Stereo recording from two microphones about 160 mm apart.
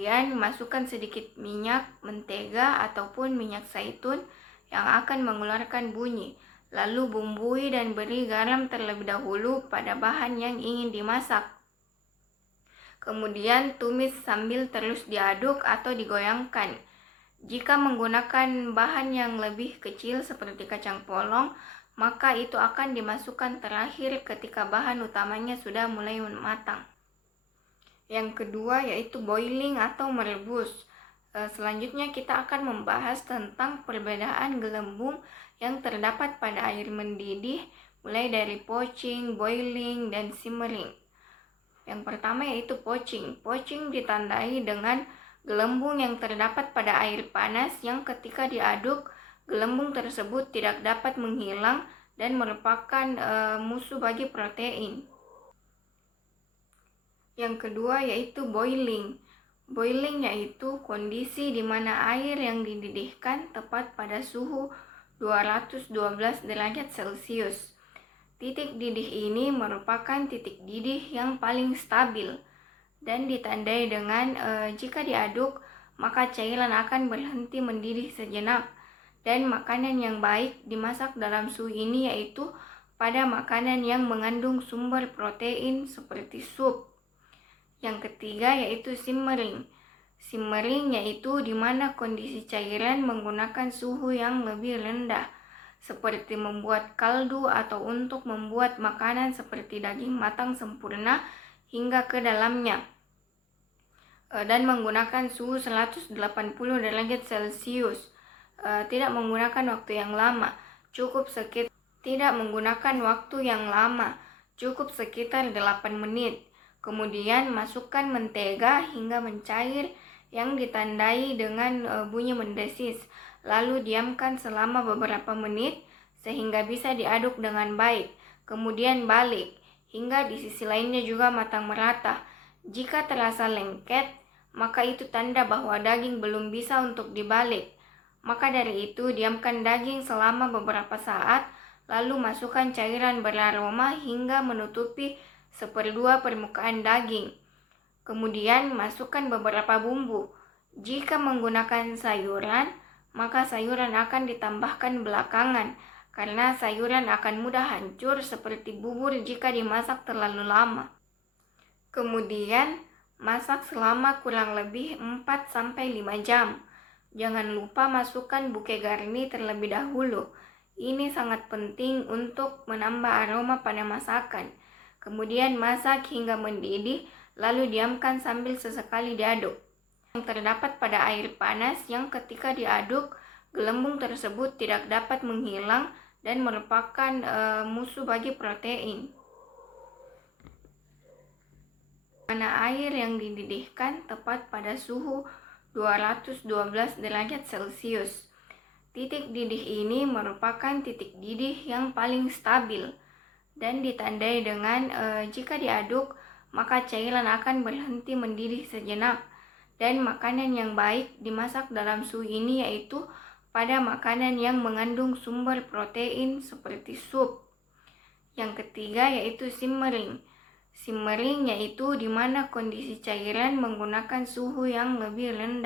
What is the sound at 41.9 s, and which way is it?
A woman's voice, 45° right (ahead or behind).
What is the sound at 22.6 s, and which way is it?
A woman's voice, 50° right (ahead or behind).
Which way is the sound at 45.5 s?
50° right (ahead or behind).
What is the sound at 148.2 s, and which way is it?
A woman's voice, 50° right (ahead or behind).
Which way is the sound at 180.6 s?
45° right (ahead or behind).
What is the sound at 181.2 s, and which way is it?
A woman's voice, 45° right (ahead or behind).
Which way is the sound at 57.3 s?
50° right (ahead or behind).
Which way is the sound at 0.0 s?
45° right (ahead or behind).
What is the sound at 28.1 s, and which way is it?
A woman's voice, 45° right (ahead or behind).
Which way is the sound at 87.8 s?
50° right (ahead or behind).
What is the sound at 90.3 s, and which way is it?
A woman's voice, 45° right (ahead or behind).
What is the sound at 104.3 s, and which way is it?
A woman's voice, 45° right (ahead or behind).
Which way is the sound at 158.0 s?
45° right (ahead or behind).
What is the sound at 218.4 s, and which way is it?
A woman's voice, 45° right (ahead or behind).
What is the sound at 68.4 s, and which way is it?
A woman's voice, 50° right (ahead or behind).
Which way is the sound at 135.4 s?
45° right (ahead or behind).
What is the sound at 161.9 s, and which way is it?
A woman's voice, 45° right (ahead or behind).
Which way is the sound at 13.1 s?
45° right (ahead or behind).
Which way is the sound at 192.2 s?
50° right (ahead or behind).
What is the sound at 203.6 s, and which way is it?
A woman's voice, 45° right (ahead or behind).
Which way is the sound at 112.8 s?
45° right (ahead or behind).